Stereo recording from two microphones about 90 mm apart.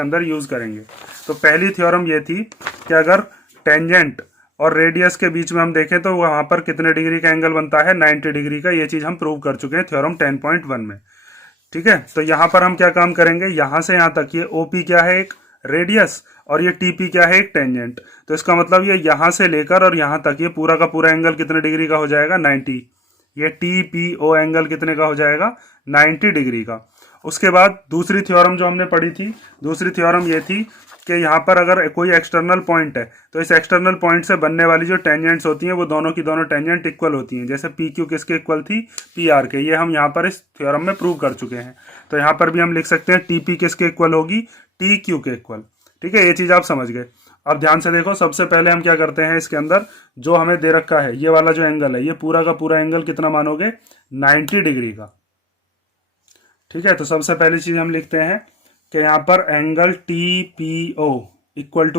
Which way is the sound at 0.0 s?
20° left (ahead or behind).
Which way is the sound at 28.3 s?
50° left (ahead or behind).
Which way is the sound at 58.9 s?
85° left.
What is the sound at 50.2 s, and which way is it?
A man's voice, 60° left (ahead or behind).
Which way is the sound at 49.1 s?
40° left (ahead or behind).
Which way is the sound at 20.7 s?
35° left (ahead or behind).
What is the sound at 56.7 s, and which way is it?
Speech, 60° left (ahead or behind).